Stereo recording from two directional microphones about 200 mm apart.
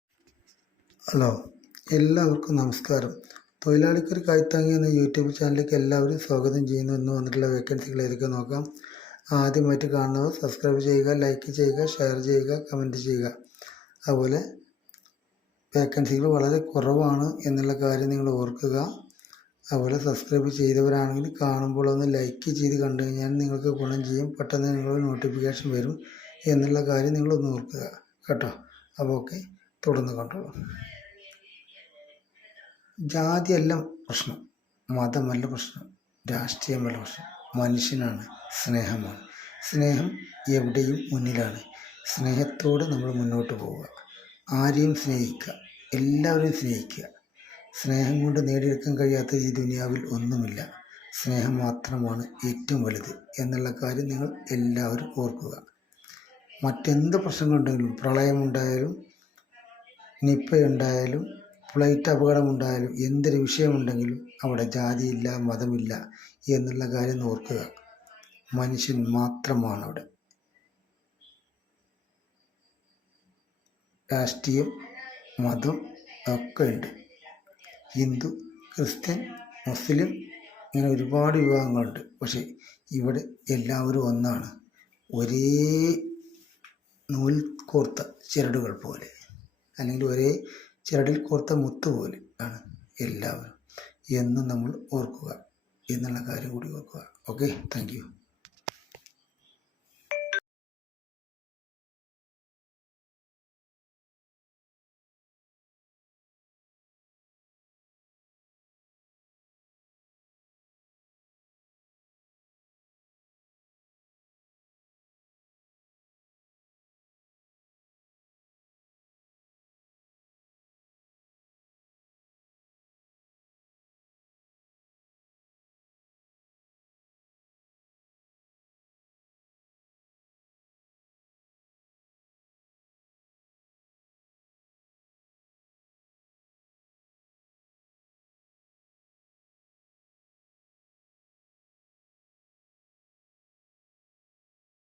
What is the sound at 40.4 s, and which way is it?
Speech, 15° left (ahead or behind).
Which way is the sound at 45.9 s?
15° left (ahead or behind).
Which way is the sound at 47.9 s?
15° left (ahead or behind).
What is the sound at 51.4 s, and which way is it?
Speech, 20° left (ahead or behind).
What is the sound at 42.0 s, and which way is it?
Speech, 15° left (ahead or behind).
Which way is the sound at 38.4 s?
20° left (ahead or behind).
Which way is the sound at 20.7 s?
20° left (ahead or behind).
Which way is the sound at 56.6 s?
15° left (ahead or behind).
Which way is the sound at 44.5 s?
20° left (ahead or behind).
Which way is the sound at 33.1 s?
15° left (ahead or behind).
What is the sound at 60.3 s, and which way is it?
Speech, 20° left (ahead or behind).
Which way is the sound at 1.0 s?
30° left (ahead or behind).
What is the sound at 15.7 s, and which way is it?
Speech, 20° left (ahead or behind).